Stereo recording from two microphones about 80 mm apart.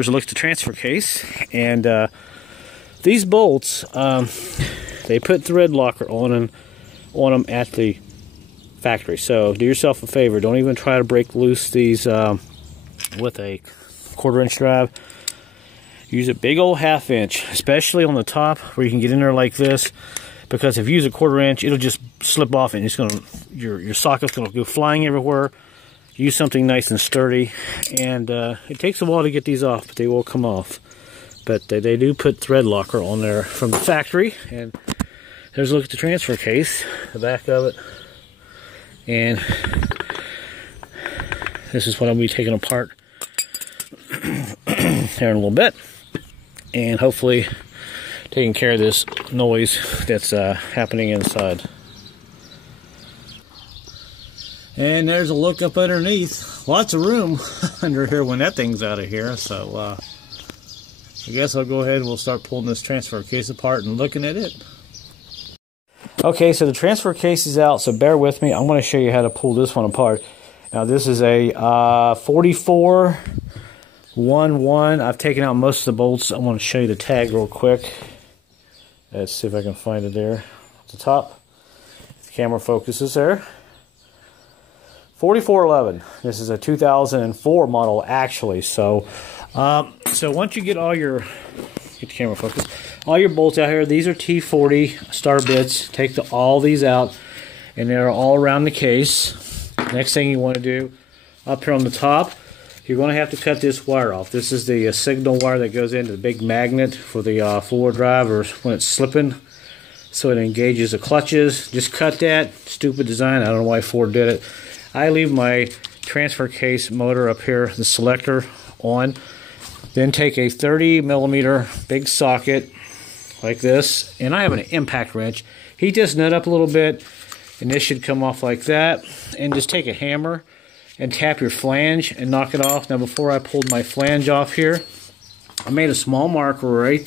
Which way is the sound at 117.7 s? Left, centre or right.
Right.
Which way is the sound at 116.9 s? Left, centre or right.
Centre.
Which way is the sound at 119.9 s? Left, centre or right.
Right.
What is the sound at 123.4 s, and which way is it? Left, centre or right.
Speech, centre.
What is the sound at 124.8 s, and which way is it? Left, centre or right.
Speech, centre.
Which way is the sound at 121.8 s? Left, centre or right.
Right.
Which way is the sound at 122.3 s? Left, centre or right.
Right.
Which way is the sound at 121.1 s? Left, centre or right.
Right.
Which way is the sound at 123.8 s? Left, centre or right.
Right.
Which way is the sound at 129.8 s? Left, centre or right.
Centre.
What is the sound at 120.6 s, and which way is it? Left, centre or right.
Speech, right.